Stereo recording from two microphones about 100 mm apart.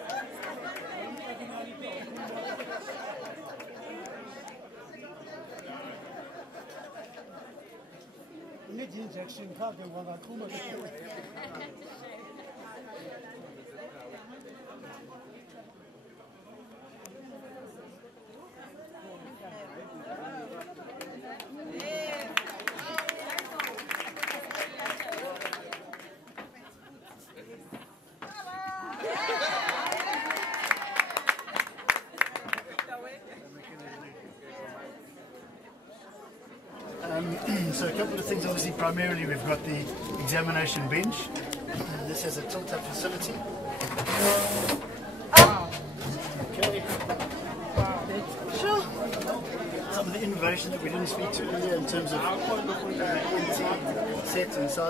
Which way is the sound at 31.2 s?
15° right (ahead or behind).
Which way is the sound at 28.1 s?
15° left (ahead or behind).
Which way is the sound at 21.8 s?
15° right (ahead or behind).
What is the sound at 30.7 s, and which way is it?
Music, 15° right (ahead or behind).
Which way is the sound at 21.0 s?
20° left (ahead or behind).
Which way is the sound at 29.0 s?
10° right (ahead or behind).